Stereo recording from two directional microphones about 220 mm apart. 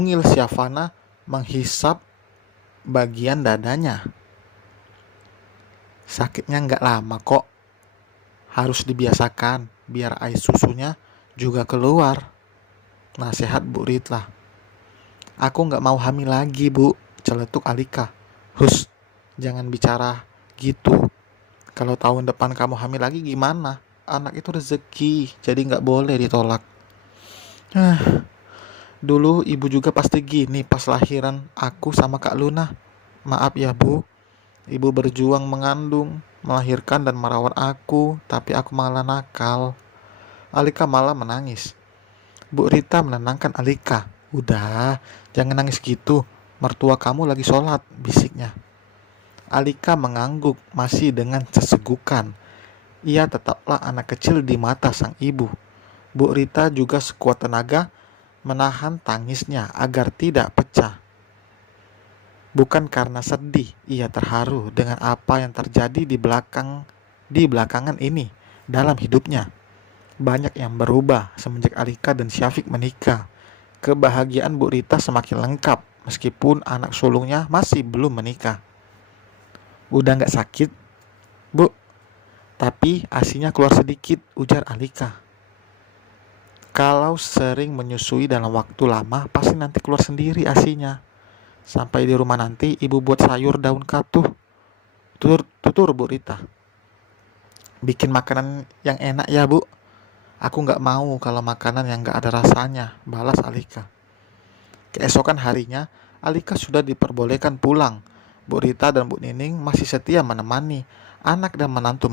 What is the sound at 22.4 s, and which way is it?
Speech, 40° left (ahead or behind).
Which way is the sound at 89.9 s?
40° left (ahead or behind).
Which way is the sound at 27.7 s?
40° left (ahead or behind).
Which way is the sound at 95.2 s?
40° left (ahead or behind).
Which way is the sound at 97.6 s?
40° left (ahead or behind).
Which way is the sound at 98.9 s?
40° left (ahead or behind).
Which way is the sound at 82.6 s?
40° left (ahead or behind).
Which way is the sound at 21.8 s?
40° left (ahead or behind).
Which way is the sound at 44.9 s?
40° left (ahead or behind).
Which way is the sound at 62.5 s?
40° left (ahead or behind).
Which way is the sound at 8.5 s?
40° left (ahead or behind).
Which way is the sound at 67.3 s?
40° left (ahead or behind).